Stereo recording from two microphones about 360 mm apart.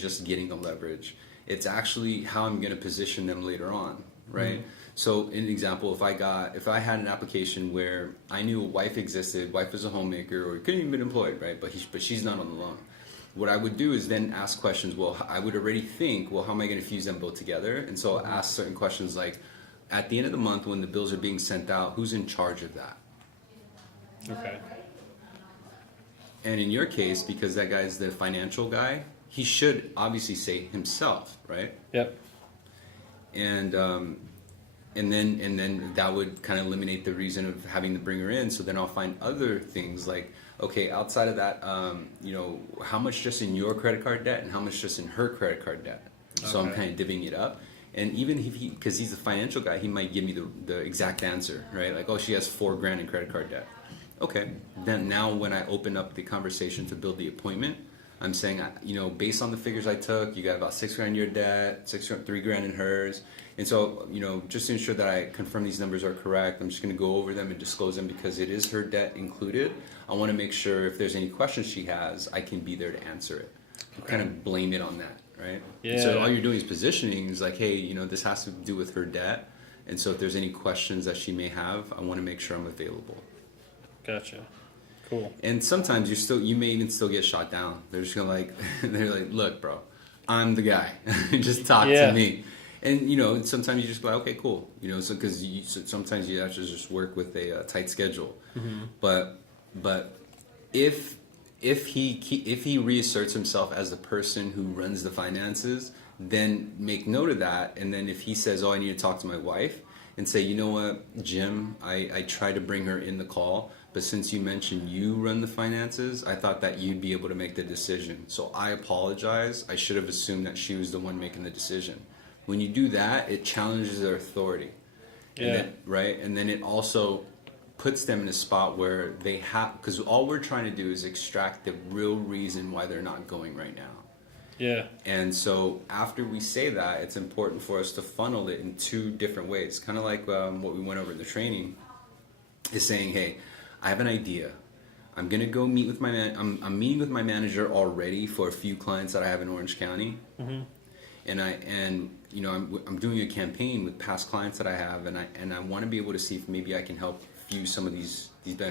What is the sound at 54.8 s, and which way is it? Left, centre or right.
Speech, right.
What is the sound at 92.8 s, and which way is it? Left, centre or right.
Speech, right.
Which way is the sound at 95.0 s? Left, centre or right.
Right.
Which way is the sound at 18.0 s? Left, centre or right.
Right.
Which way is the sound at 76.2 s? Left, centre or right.
Right.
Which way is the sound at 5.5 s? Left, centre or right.
Right.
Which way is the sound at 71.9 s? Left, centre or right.
Right.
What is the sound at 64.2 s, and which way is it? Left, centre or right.
Speech, right.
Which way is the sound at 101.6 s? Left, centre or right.
Right.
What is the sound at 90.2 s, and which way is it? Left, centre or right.
Speech, right.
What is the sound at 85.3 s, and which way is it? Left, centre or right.
Speech, right.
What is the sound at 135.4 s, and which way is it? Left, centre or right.
Speech, right.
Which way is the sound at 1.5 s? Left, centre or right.
Right.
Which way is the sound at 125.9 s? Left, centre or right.
Right.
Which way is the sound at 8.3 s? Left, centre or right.
Right.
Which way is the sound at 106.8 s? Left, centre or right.
Right.